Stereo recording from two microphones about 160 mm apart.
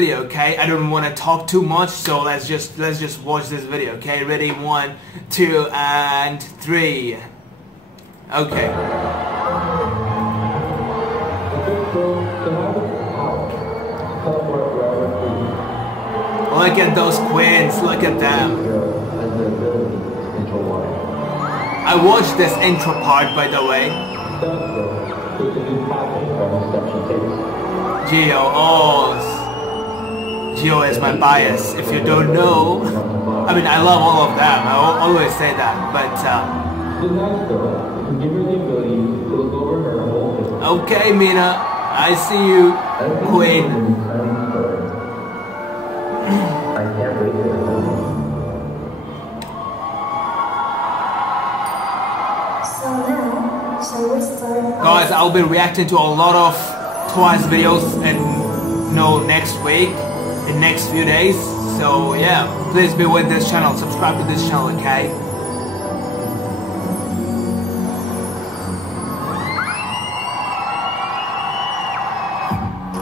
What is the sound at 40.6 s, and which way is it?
A man's voice, 20° right (ahead or behind).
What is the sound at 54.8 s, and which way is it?
A man's voice, 25° right (ahead or behind).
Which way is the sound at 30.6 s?
25° right (ahead or behind).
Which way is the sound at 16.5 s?
20° right (ahead or behind).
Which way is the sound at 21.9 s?
20° right (ahead or behind).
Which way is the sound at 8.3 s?
20° right (ahead or behind).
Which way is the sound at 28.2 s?
20° right (ahead or behind).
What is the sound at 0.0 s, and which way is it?
A man's voice, 20° right (ahead or behind).